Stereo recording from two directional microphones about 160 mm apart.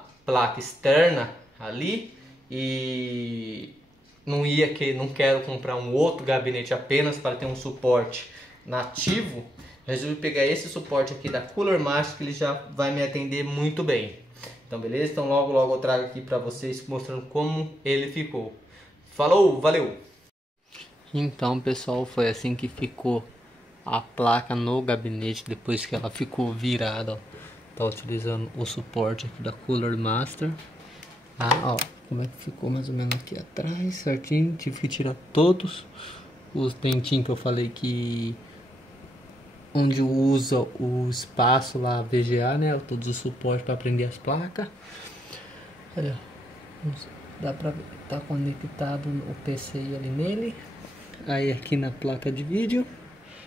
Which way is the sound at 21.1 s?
Centre (ahead or behind).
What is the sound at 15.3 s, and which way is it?
Speech, 15° right (ahead or behind).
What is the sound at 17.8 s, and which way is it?
Speech, centre (ahead or behind).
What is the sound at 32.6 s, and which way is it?
Speech, 30° left (ahead or behind).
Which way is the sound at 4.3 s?
Centre (ahead or behind).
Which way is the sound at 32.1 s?
40° left (ahead or behind).